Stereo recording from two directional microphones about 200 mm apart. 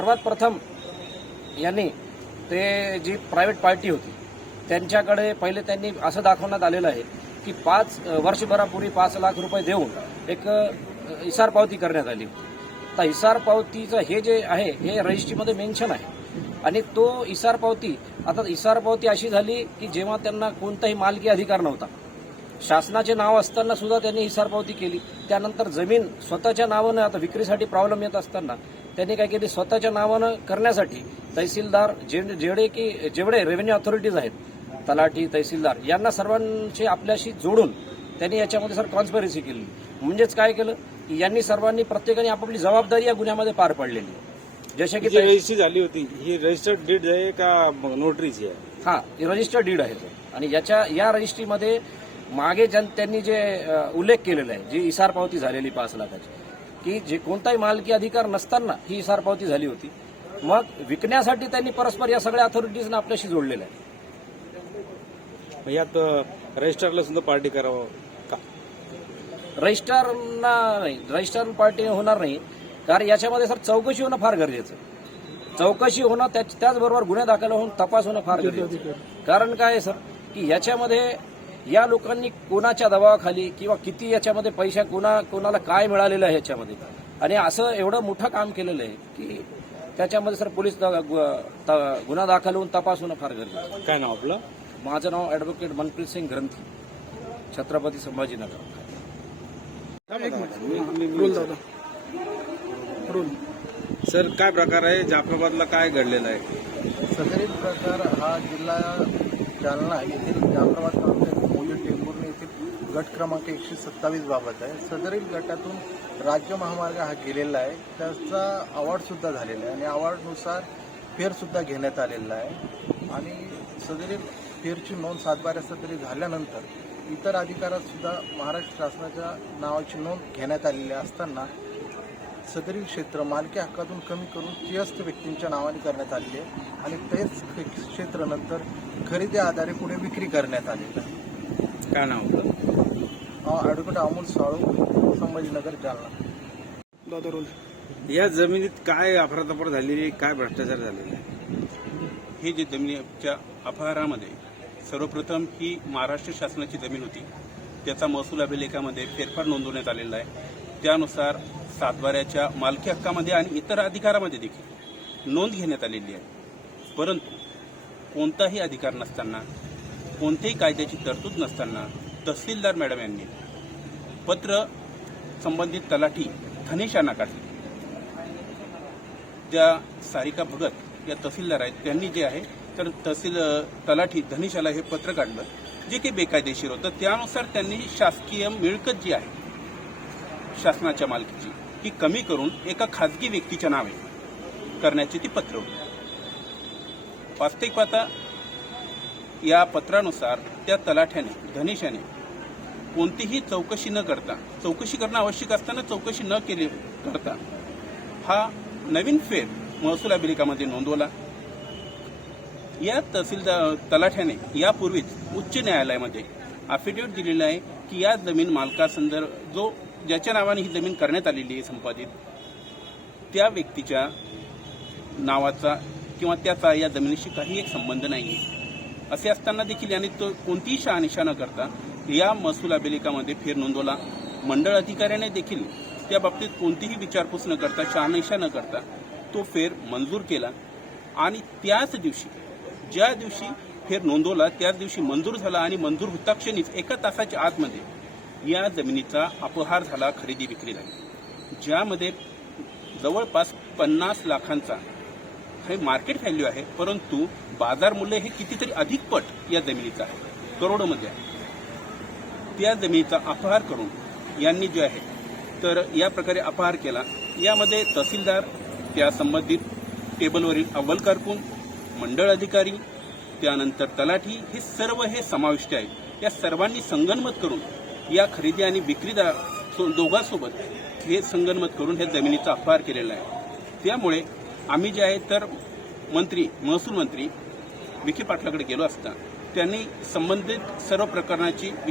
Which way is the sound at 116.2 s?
Centre (ahead or behind).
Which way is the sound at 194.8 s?
Centre (ahead or behind).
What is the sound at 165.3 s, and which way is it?
A man's voice, centre (ahead or behind).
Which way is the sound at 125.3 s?
Centre (ahead or behind).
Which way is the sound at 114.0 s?
5° left (ahead or behind).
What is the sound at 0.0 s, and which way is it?
Speech, 5° left (ahead or behind).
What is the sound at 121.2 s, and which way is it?
A man's voice, centre (ahead or behind).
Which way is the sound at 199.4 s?
5° left (ahead or behind).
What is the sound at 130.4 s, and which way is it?
A man's voice, centre (ahead or behind).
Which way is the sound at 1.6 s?
Centre (ahead or behind).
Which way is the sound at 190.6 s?
5° left (ahead or behind).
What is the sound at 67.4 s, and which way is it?
Speech, 35° right (ahead or behind).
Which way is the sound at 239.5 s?
5° left (ahead or behind).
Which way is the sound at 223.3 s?
5° left (ahead or behind).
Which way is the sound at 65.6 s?
40° right (ahead or behind).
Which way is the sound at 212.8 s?
Centre (ahead or behind).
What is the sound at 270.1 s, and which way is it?
A man's voice, centre (ahead or behind).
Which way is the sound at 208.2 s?
Centre (ahead or behind).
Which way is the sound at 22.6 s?
5° left (ahead or behind).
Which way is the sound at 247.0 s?
Centre (ahead or behind).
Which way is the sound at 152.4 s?
Centre (ahead or behind).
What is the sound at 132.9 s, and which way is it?
A man's voice, 5° left (ahead or behind).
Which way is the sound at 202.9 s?
5° left (ahead or behind).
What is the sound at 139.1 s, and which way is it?
Speech, centre (ahead or behind).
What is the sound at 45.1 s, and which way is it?
Speech, 35° right (ahead or behind).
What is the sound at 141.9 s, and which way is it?
A man's voice, 50° right (ahead or behind).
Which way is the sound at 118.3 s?
5° left (ahead or behind).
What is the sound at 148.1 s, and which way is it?
A man's voice, 50° right (ahead or behind).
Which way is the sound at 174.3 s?
Centre (ahead or behind).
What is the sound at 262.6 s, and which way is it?
Speech, centre (ahead or behind).